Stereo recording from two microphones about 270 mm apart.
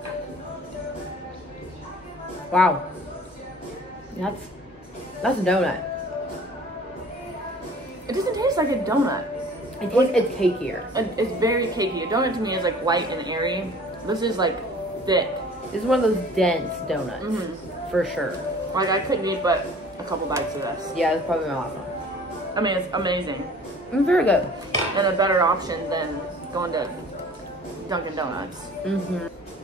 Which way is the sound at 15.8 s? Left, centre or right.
Centre.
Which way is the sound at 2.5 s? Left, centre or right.
Centre.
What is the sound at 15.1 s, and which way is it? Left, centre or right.
Speech, centre.